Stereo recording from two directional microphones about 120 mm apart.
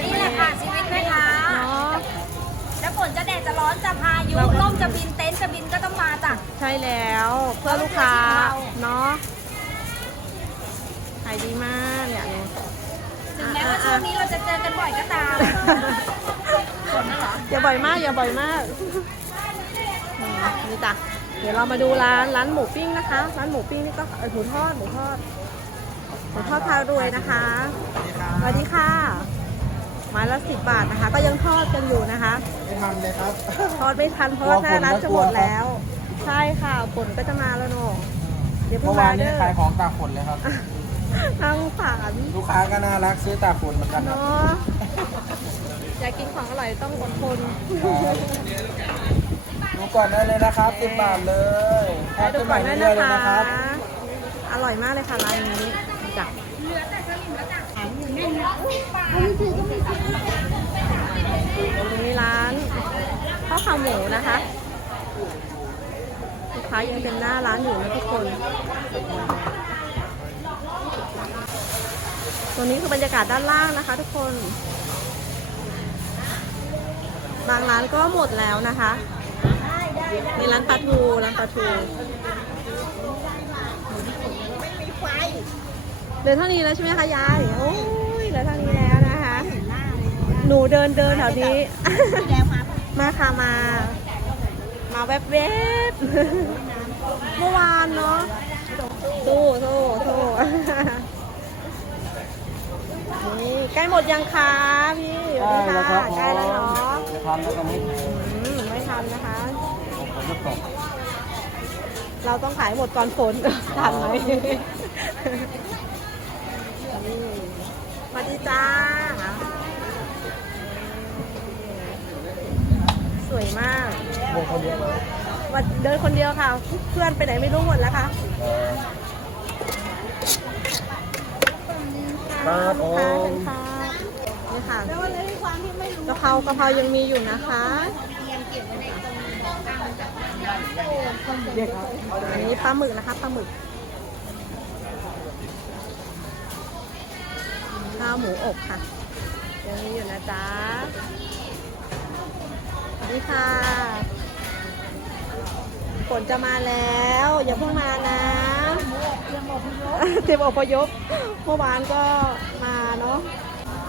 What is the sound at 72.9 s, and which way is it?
Speech, 15° right (ahead or behind).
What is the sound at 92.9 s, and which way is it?
Speech, 25° right (ahead or behind).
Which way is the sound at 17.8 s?
Centre (ahead or behind).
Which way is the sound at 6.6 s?
10° right (ahead or behind).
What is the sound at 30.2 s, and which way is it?
Speech, 15° right (ahead or behind).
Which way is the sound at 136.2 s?
30° right (ahead or behind).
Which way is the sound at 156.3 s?
30° right (ahead or behind).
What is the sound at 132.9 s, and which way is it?
Speech, 20° right (ahead or behind).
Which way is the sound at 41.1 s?
20° right (ahead or behind).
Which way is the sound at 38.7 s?
20° right (ahead or behind).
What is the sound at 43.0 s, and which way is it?
Speech, 55° right (ahead or behind).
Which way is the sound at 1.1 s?
5° left (ahead or behind).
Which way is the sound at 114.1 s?
10° left (ahead or behind).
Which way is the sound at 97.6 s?
30° right (ahead or behind).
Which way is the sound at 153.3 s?
30° right (ahead or behind).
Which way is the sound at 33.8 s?
20° right (ahead or behind).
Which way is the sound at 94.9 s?
20° right (ahead or behind).